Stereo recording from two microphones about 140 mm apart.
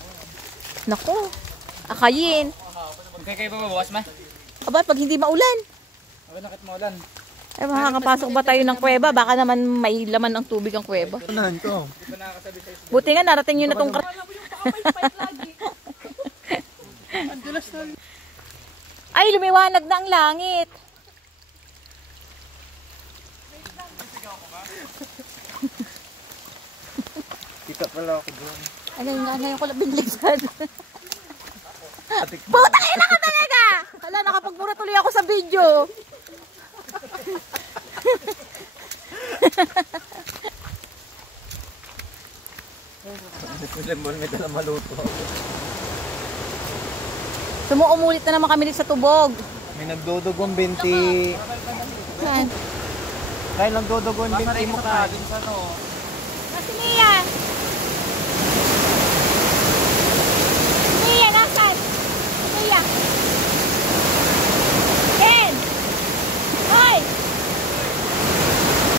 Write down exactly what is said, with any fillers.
Naku, akayin. Magkakaiba ba bukas ma? Aba, pag hindi maulan. Aba, nakit maulan. Eh, makakapasok ba tayo ng kuweba? Baka naman may laman ng tubig ang kuweba. Unahan ko. Buti nga, narating nyo na itong kart. Ay, lumiwanag na ang langit. Kita pala ako doon. Ano yung nga, ngayon ko lang binligsan. Puta kayo na ka talaga! Hala, nakapagmura tuloy ako sa video. Sumuumulit na naman kami sa tubog. May nagdudugong binti. Saan? Dahil nagdudugong binti mo ka. Nasi niya! Niya, nasan? Niya! Ken! Hoy!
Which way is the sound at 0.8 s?
20° right (ahead or behind).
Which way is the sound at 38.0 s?
25° right (ahead or behind).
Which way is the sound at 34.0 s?
25° right (ahead or behind).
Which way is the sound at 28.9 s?
25° right (ahead or behind).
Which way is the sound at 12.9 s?
10° right (ahead or behind).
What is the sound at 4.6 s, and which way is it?
Speech, 30° right (ahead or behind).